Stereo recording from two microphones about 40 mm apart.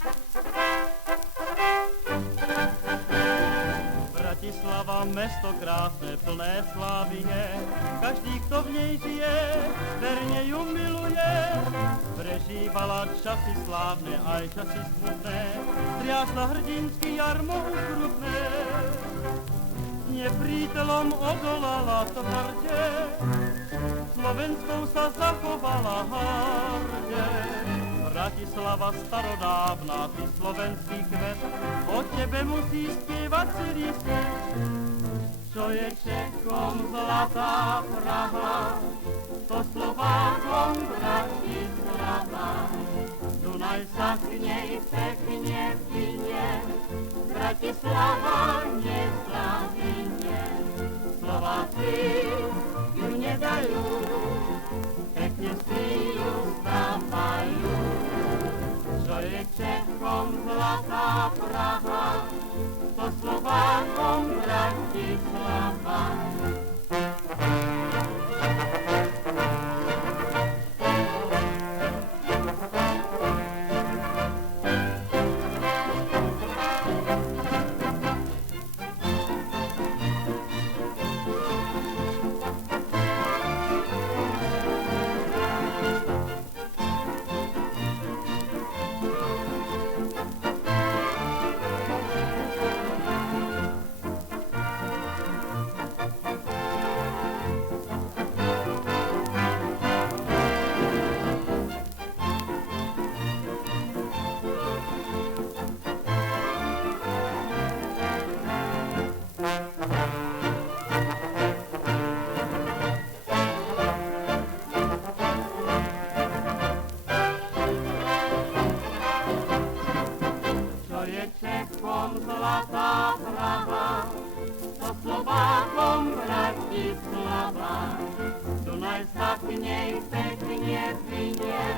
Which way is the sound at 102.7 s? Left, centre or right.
Centre.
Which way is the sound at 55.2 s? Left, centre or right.
Centre.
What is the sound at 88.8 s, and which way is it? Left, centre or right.
Music, centre.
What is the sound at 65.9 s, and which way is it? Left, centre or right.
Music, centre.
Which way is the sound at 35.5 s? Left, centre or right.
Centre.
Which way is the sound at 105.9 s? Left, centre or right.
Centre.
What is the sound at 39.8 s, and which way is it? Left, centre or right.
Music, centre.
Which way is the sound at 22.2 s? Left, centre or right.
Centre.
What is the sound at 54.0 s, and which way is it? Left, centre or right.
Organ, centre.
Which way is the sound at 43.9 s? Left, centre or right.
Centre.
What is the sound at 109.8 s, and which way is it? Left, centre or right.
Music, centre.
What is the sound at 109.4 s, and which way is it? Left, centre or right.
Music, centre.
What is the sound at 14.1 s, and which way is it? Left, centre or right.
Music, centre.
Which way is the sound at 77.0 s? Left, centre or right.
Centre.